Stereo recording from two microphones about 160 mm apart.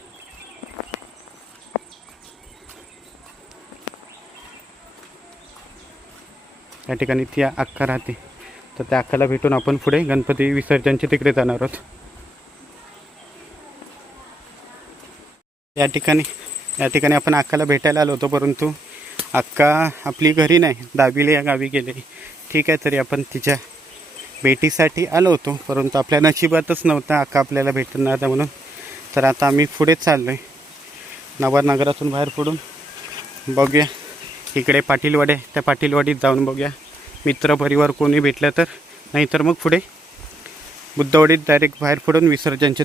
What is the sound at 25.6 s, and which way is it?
Speech, 10° right (ahead or behind).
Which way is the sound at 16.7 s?
10° right (ahead or behind).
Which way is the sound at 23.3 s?
15° right (ahead or behind).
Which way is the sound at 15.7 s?
25° right (ahead or behind).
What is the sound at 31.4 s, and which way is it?
Speech, 15° right (ahead or behind).